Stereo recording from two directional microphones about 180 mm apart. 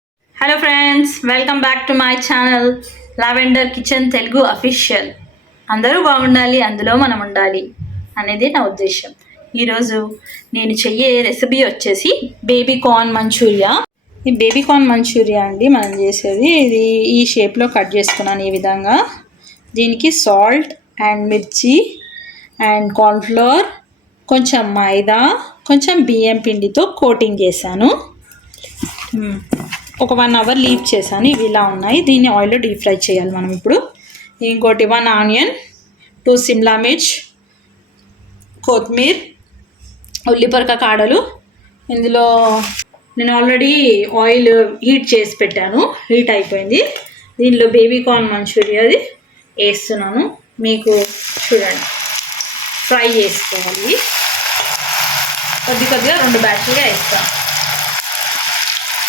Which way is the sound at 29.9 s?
40° left (ahead or behind).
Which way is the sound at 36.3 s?
50° left (ahead or behind).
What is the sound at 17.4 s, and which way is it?
Speech, 40° left (ahead or behind).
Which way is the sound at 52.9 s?
50° left (ahead or behind).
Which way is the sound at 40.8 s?
50° left (ahead or behind).